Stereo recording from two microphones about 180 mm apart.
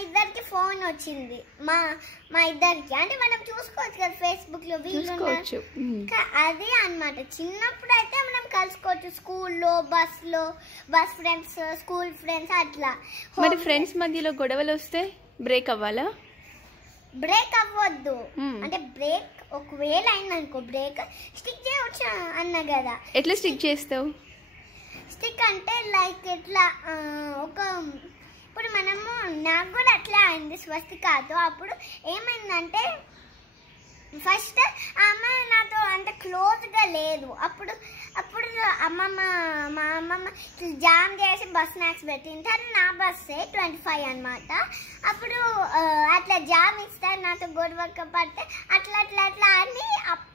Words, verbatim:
ఇద్దరికి ఫోన్ వచ్చింది మా మా ఇద్దరికి అంటే మనం చూసుకోవచ్చు కదా ఫేస్బుక్ లో చూసుకోవచ్చు అదే అన్నమాట చిన్నప్పుడు అయితే మనం కలుసుకోవచ్చు స్కూల్లో బస్ లో బస్ ఫ్రెండ్స్ స్కూల్ ఫ్రెండ్స్ అట్లా మరి ఫ్రెండ్స్ మధ్యలో గొడవలు వస్తే బ్రేక్ అవ్వాలా బ్రేక్ అవ్వద్దు అంటే బ్రేక్ ఒకవేళ అయిందనుకో బ్రేక్ స్టిక్ చేయవచ్చు అన్నా కదా ఎట్లా స్టిక్ చేస్తావు స్టిక్ అంటే లైక్ ఎట్లా ఒక ఇప్పుడు మనము నాకు కూడా అట్లా అయింది స్వస్తికాతో అప్పుడు ఏమైందంటే ఫస్ట్ అమ్మ నాతో అంత క్లోజ్గా లేదు అప్పుడు అప్పుడు అమ్మమ్మ మా అమ్మమ్మ జామ్ చేసి బస్ స్నాక్స్ పెట్టింది కానీ నా బస్సే ట్వంటీ ఫైవ్ అనమాట అప్పుడు అట్లా జామ్ ఇస్తారు నాతో గొడవ పడితే అట్లా అట్లా అట్లా అని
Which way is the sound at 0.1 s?
20° left (ahead or behind).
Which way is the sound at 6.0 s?
15° left (ahead or behind).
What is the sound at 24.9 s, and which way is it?
A child's voice, 15° left (ahead or behind).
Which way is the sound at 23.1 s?
Centre (ahead or behind).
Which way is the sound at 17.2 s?
10° left (ahead or behind).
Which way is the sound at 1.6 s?
15° left (ahead or behind).